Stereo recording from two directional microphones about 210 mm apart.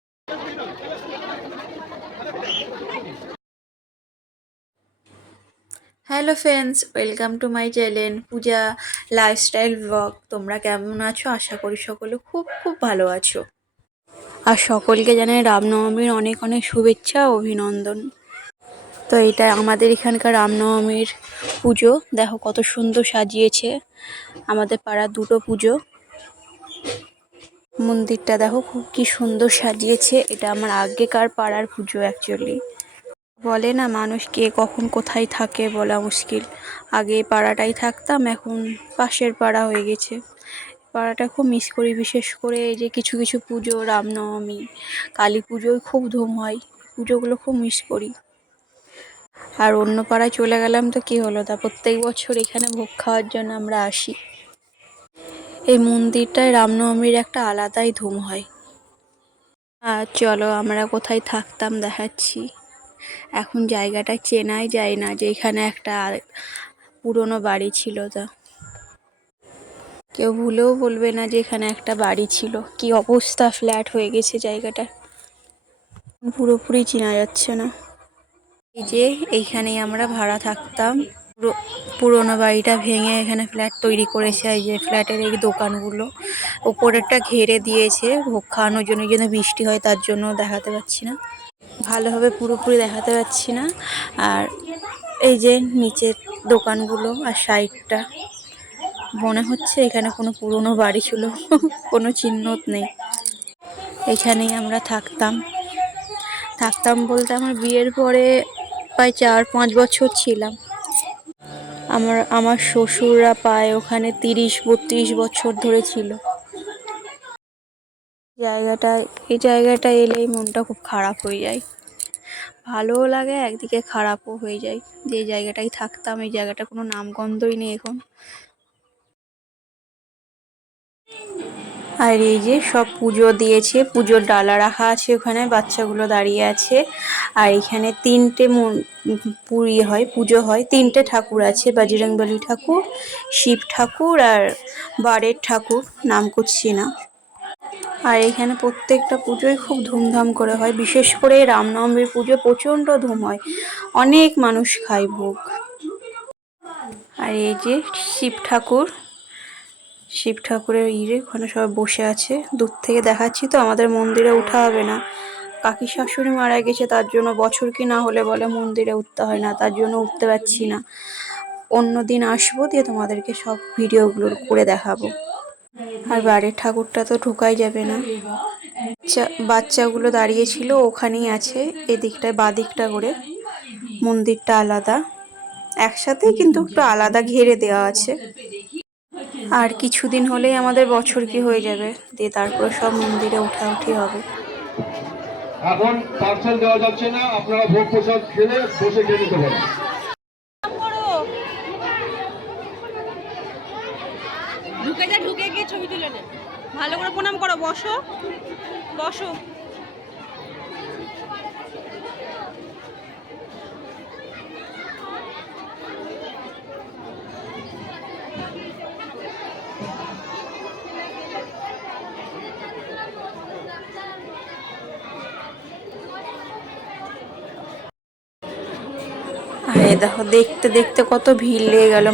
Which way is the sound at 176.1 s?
15° right (ahead or behind).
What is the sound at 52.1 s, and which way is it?
Speech, centre (ahead or behind).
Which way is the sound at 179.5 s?
15° right (ahead or behind).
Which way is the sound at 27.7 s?
5° right (ahead or behind).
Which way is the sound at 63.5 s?
5° right (ahead or behind).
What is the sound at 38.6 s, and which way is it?
Speech, 5° left (ahead or behind).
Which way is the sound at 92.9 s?
Centre (ahead or behind).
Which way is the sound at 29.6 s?
15° right (ahead or behind).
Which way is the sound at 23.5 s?
Centre (ahead or behind).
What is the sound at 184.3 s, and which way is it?
Speech, 10° right (ahead or behind).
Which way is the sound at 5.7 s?
15° right (ahead or behind).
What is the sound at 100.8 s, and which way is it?
Speech, 5° right (ahead or behind).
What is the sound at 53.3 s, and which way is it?
A woman's voice, 20° left (ahead or behind).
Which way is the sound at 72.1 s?
5° right (ahead or behind).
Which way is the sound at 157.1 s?
5° right (ahead or behind).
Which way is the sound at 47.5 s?
20° left (ahead or behind).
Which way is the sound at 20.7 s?
20° left (ahead or behind).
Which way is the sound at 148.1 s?
5° right (ahead or behind).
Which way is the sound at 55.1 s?
10° right (ahead or behind).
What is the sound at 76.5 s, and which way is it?
Speech, 20° right (ahead or behind).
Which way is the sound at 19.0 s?
10° right (ahead or behind).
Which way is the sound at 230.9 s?
Centre (ahead or behind).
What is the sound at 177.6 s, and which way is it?
Speech, 10° right (ahead or behind).